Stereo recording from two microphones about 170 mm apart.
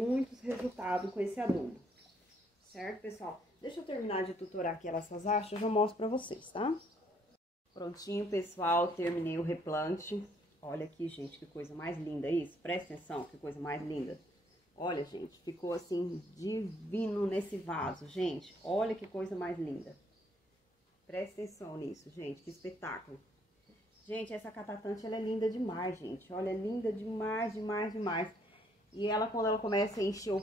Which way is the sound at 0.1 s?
5° right (ahead or behind).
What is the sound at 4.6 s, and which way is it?
Speech, 50° left (ahead or behind).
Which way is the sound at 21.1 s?
15° left (ahead or behind).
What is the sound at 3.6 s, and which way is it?
Speech, 35° left (ahead or behind).